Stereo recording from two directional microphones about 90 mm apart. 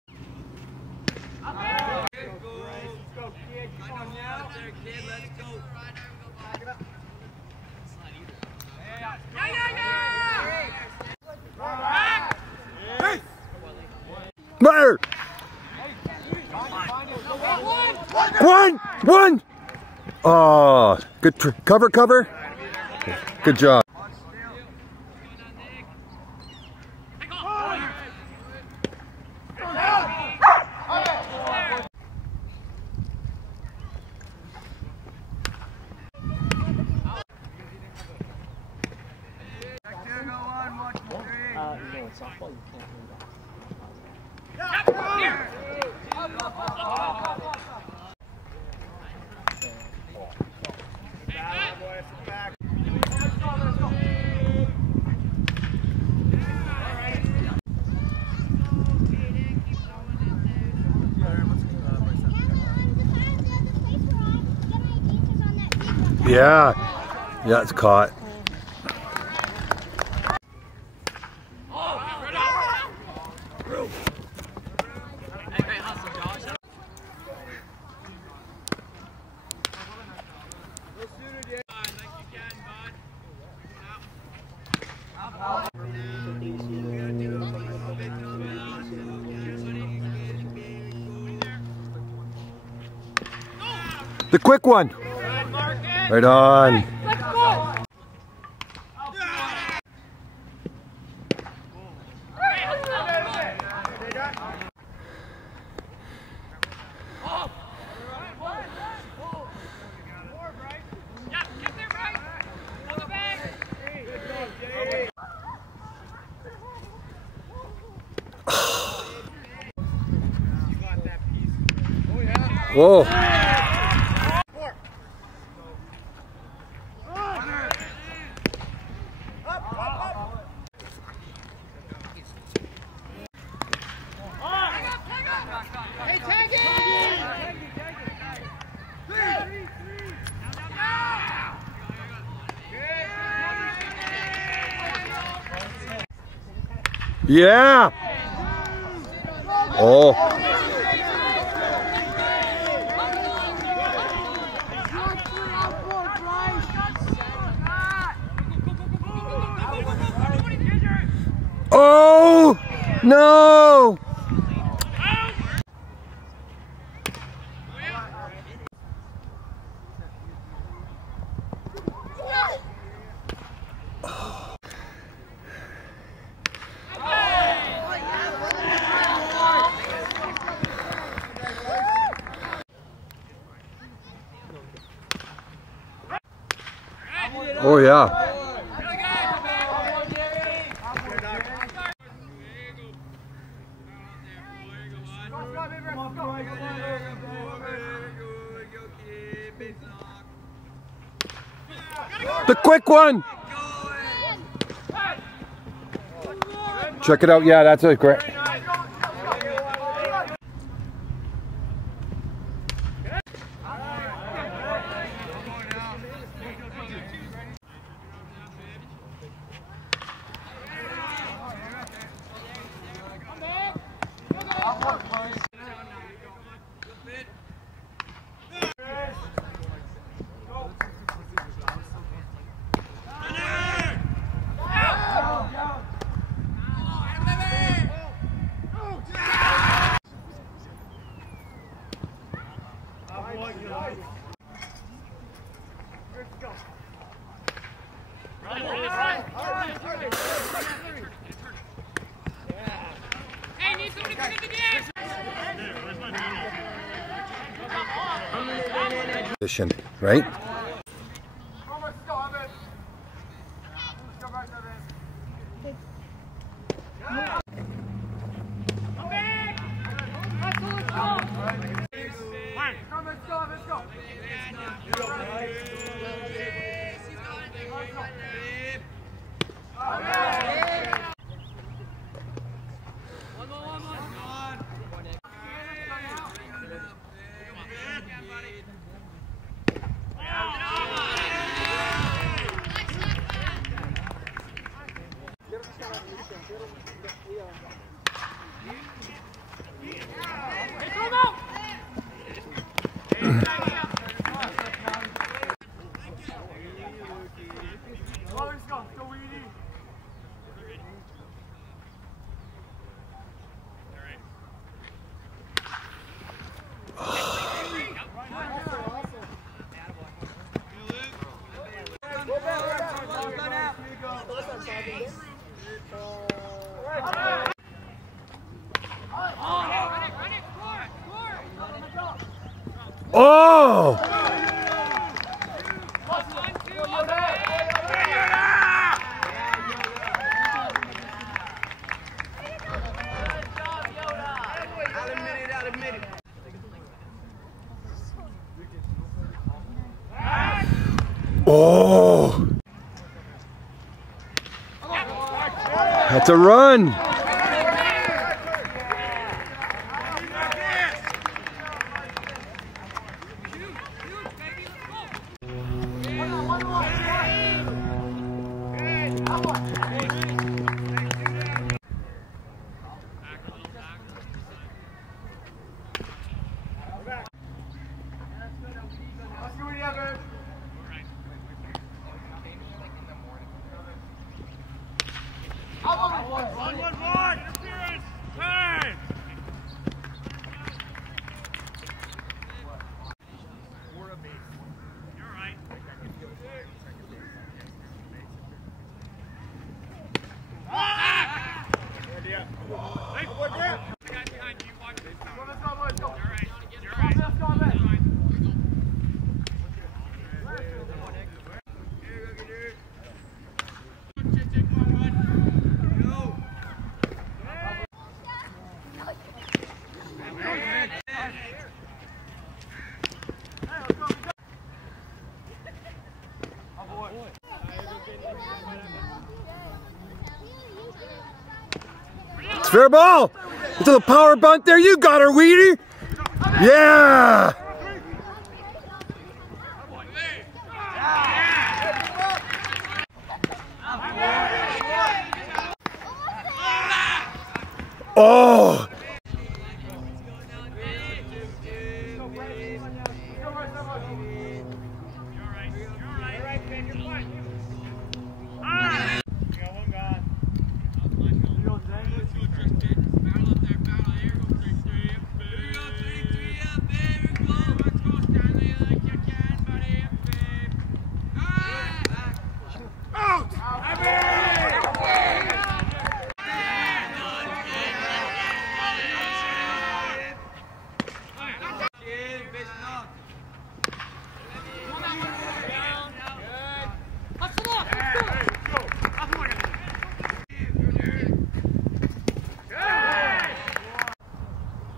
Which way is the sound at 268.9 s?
25° left (ahead or behind).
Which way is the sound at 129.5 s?
35° left (ahead or behind).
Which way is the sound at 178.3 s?
45° left (ahead or behind).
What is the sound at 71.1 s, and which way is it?
Whip, 10° left (ahead or behind).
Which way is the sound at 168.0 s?
20° left (ahead or behind).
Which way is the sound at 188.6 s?
40° left (ahead or behind).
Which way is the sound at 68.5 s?
Centre (ahead or behind).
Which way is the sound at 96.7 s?
25° left (ahead or behind).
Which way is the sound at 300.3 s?
25° left (ahead or behind).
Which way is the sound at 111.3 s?
5° left (ahead or behind).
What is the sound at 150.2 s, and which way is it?
Run, 45° left (ahead or behind).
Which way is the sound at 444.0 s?
30° left (ahead or behind).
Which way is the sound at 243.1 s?
30° left (ahead or behind).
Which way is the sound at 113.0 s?
15° left (ahead or behind).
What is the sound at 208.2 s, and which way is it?
Run, 25° left (ahead or behind).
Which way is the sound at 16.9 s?
50° left (ahead or behind).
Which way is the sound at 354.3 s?
15° left (ahead or behind).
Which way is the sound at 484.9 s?
25° left (ahead or behind).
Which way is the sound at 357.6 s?
15° left (ahead or behind).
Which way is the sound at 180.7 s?
25° left (ahead or behind).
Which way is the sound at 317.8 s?
15° left (ahead or behind).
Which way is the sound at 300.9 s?
20° left (ahead or behind).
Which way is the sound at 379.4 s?
30° left (ahead or behind).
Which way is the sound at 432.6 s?
5° left (ahead or behind).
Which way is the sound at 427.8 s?
45° left (ahead or behind).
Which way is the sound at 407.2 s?
20° left (ahead or behind).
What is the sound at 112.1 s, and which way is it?
Run, 30° left (ahead or behind).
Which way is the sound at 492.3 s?
10° left (ahead or behind).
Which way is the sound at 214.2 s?
20° left (ahead or behind).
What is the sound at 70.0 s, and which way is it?
Run, 40° right (ahead or behind).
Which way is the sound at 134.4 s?
45° left (ahead or behind).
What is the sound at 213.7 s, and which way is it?
Vehicle, 25° left (ahead or behind).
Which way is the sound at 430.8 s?
45° left (ahead or behind).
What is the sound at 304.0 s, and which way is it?
Run, 25° left (ahead or behind).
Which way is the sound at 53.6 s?
5° left (ahead or behind).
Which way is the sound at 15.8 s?
45° left (ahead or behind).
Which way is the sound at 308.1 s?
30° left (ahead or behind).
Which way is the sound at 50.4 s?
35° left (ahead or behind).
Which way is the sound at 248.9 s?
15° left (ahead or behind).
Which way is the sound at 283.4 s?
25° right (ahead or behind).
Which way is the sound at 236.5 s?
35° left (ahead or behind).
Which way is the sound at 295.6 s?
20° left (ahead or behind).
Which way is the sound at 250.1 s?
Centre (ahead or behind).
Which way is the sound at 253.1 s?
15° left (ahead or behind).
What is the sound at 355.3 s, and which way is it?
Run, 45° left (ahead or behind).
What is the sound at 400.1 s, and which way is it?
Basketball bounce, 10° left (ahead or behind).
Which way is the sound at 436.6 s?
Centre (ahead or behind).